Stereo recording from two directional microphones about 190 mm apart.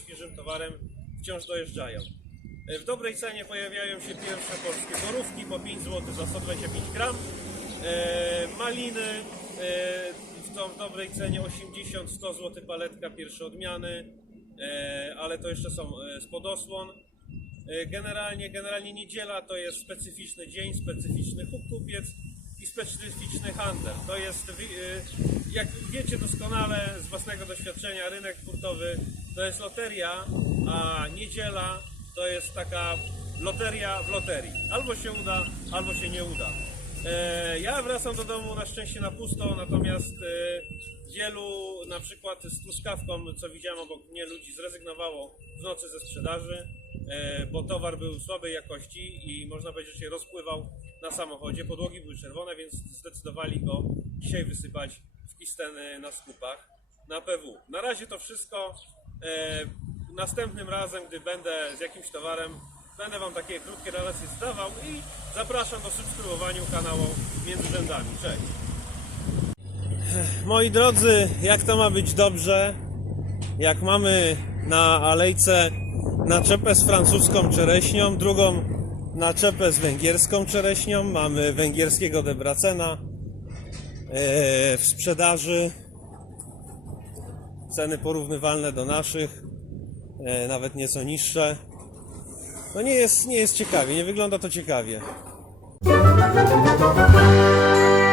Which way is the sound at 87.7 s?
15° left (ahead or behind).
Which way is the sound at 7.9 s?
10° right (ahead or behind).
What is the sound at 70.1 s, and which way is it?
Speech, 25° left (ahead or behind).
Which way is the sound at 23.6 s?
5° right (ahead or behind).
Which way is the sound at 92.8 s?
35° left (ahead or behind).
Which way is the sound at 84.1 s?
25° left (ahead or behind).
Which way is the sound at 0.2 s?
Centre (ahead or behind).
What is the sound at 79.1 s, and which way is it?
Speech, 20° left (ahead or behind).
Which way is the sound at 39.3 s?
5° right (ahead or behind).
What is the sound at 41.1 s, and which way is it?
Speech, 5° right (ahead or behind).